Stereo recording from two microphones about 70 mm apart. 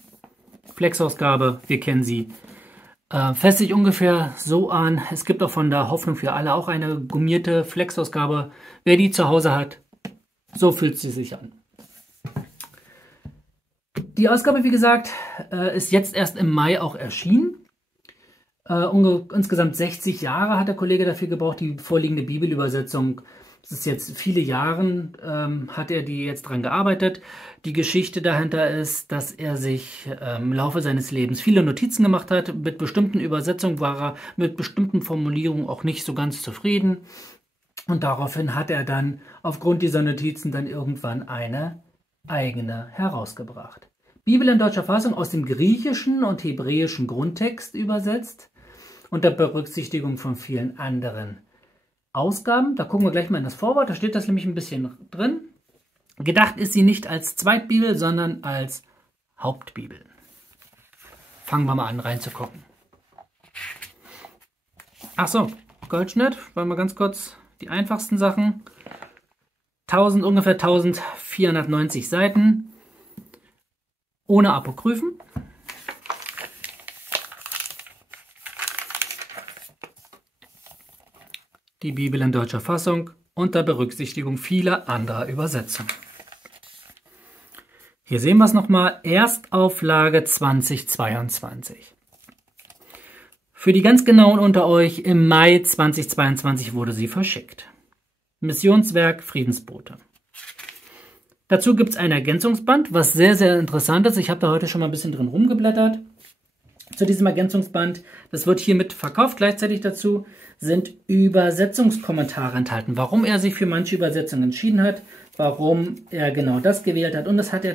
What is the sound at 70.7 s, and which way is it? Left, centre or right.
Speech, centre.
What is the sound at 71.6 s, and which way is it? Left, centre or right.
Speech, centre.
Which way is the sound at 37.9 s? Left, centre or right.
Left.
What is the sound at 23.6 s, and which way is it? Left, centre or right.
Speech, left.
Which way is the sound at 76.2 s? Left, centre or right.
Right.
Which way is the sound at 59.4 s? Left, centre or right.
Right.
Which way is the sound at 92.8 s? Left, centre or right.
Right.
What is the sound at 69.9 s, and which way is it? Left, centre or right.
Speech, right.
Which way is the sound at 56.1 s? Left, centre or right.
Right.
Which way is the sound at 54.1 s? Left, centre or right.
Centre.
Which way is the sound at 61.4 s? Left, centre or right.
Centre.